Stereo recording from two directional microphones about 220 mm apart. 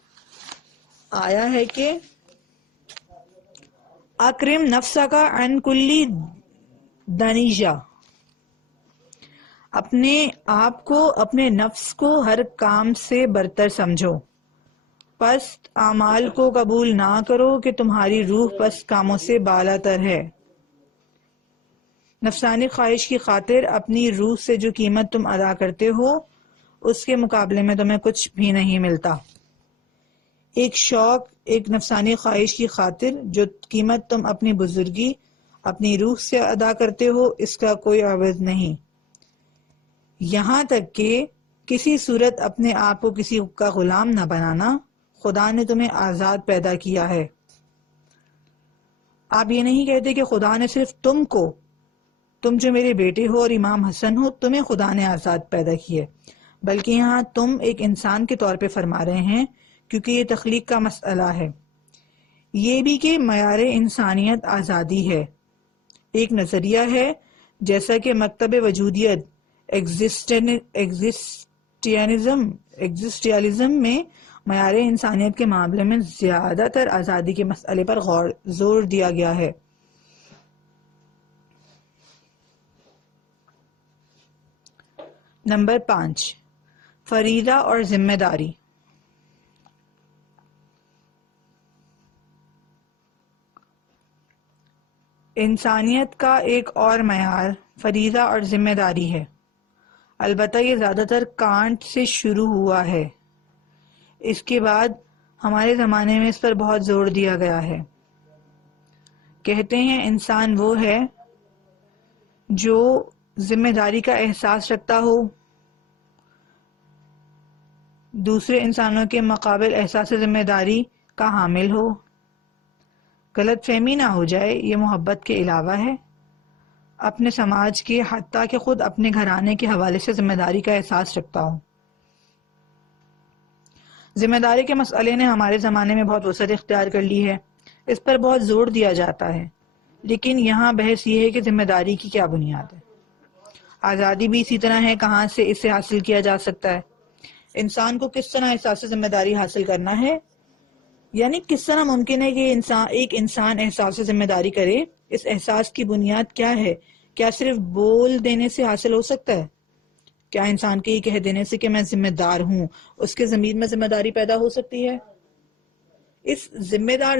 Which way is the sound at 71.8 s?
40° left (ahead or behind).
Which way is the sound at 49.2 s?
45° left (ahead or behind).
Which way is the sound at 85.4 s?
40° left (ahead or behind).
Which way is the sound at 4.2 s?
40° left (ahead or behind).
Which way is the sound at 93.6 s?
40° left (ahead or behind).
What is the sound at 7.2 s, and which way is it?
Speech, 40° left (ahead or behind).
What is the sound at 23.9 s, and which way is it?
Speech, 40° left (ahead or behind).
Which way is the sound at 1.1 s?
40° left (ahead or behind).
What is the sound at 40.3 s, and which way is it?
Speech, 45° left (ahead or behind).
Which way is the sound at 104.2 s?
40° left (ahead or behind).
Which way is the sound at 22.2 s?
40° left (ahead or behind).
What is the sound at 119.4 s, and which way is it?
Speech, 40° left (ahead or behind).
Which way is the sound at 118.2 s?
35° left (ahead or behind).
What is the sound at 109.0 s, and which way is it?
Speech, 40° left (ahead or behind).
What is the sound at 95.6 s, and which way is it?
Speech, 40° left (ahead or behind).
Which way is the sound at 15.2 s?
40° left (ahead or behind).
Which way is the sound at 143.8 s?
40° left (ahead or behind).